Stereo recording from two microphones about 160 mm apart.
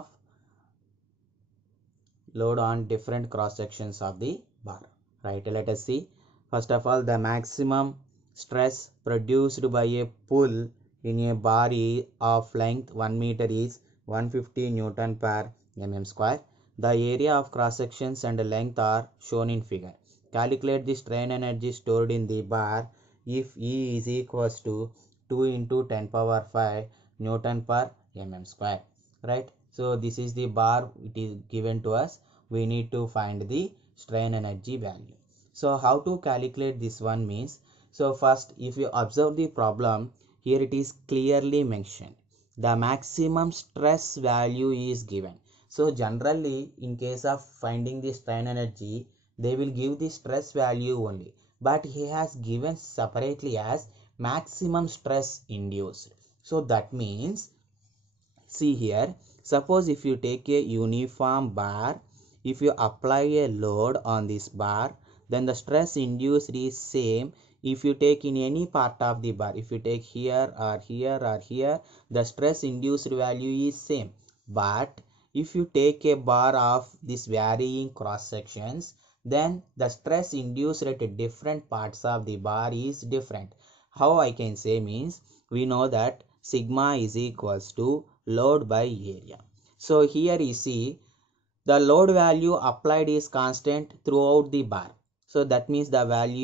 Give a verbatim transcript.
load on different cross sections of the bar. Right, let us see. First of all, the maximum stress produced by a pull in a bar of length one meter is one hundred fifty newton per mm square. The area of cross sections and length are shown in figure. Calculate the strain energy stored in the bar if E is equals to two into ten power five newton per mm square. Right. So this is the bar, it is given to us. We need to find the strain energy value. So how to calculate this one means, so first if you observe the problem, here it is clearly mentioned. The maximum stress value is given. So generally in case of finding the strain energy, they will give the stress value only. But he has given separately as maximum stress induced. So that means, see here, suppose if you take a uniform bar, if you apply a load on this bar, then the stress induced is same. If you take in any part of the bar, if you take here or here or here, the stress induced value is same. But if you take a bar of this varying cross sections, then the stress induced at different parts of the bar is different. How I can say means, we know that sigma is equals to load by area. So here you see the load value applied is constant throughout the bar. So that means the value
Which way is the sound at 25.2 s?
25° right (ahead or behind).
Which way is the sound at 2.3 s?
30° right (ahead or behind).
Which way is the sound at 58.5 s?
35° right (ahead or behind).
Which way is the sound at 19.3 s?
35° right (ahead or behind).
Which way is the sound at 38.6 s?
30° right (ahead or behind).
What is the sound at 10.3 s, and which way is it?
Speech, 20° right (ahead or behind).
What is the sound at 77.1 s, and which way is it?
Speech, 30° right (ahead or behind).